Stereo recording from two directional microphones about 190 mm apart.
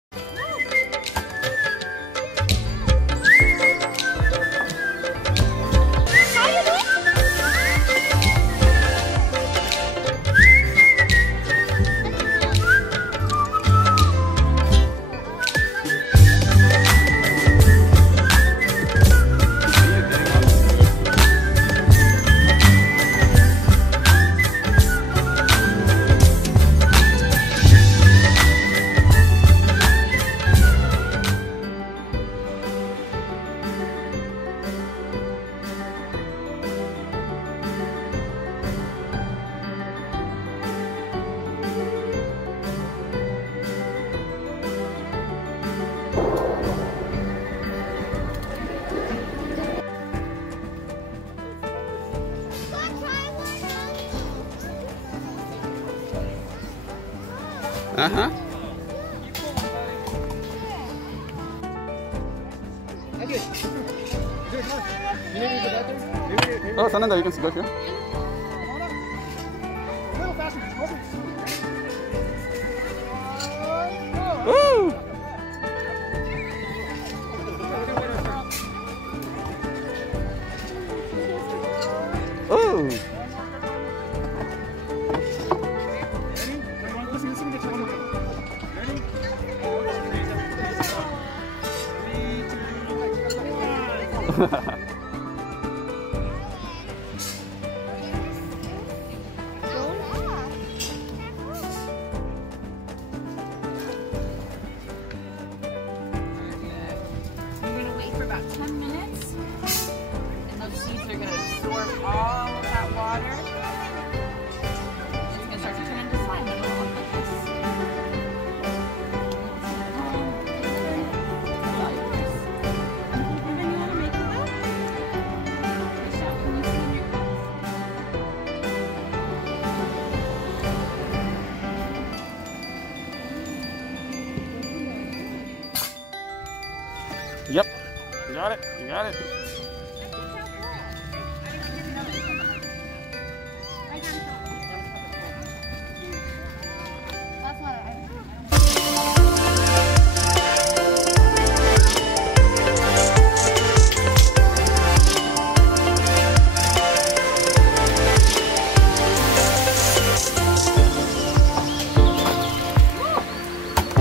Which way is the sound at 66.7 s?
20° right (ahead or behind).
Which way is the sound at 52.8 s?
20° left (ahead or behind).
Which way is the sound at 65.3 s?
30° right (ahead or behind).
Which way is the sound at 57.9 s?
10° right (ahead or behind).